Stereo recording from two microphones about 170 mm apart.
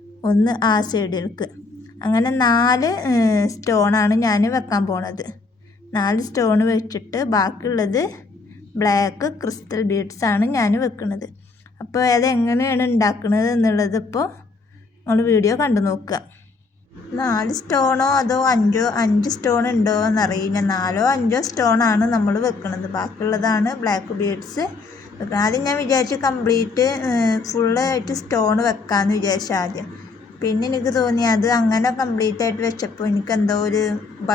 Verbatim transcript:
ഒന്ന് ആ സൈഡിലേക്ക്. അങ്ങനെ നാല് സ്റ്റോണാണ് ഞാൻ വെക്കാൻ പോണത്. നാല് സ്റ്റോൺ വെച്ചിട്ട് ബാക്കിയുള്ളത് ബ്ലാക്ക് ക്രിസ്റ്റൽ ബീഡ്സാണ് ഞാൻ വെക്കുന്നത്. അപ്പോൾ അതെങ്ങനെയാണ് ഉണ്ടാക്കുന്നത് എന്നുള്ളത് ഇപ്പോൾ നമ്മൾ വീഡിയോ കണ്ടു നോക്കുക. നാല് സ്റ്റോണോ അതോ അഞ്ചോ അഞ്ച് സ്റ്റോൺ ഉണ്ടോ എന്നറിയില്ല. നാലോ അഞ്ചോ സ്റ്റോണാണ് നമ്മൾ വെക്കുന്നത്. ബാക്കിയുള്ളതാണ് ബ്ലാക്ക് ബീഡ്സ് വെക്കണം. ആദ്യം ഞാൻ വിചാരിച്ചു കംപ്ലീറ്റ് ഫുള്ളായിട്ട് സ്റ്റോൺ വെക്കാമെന്ന് വിചാരിച്ചു ആദ്യം. പിന്നെ എനിക്ക് തോന്നി അത് അങ്ങനെ കംപ്ലീറ്റ് ആയിട്ട് വെച്ചപ്പോൾ എനിക്കെന്തോ ഒരു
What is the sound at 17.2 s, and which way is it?
A woman's voice, 20° left (ahead or behind).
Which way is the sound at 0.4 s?
25° left (ahead or behind).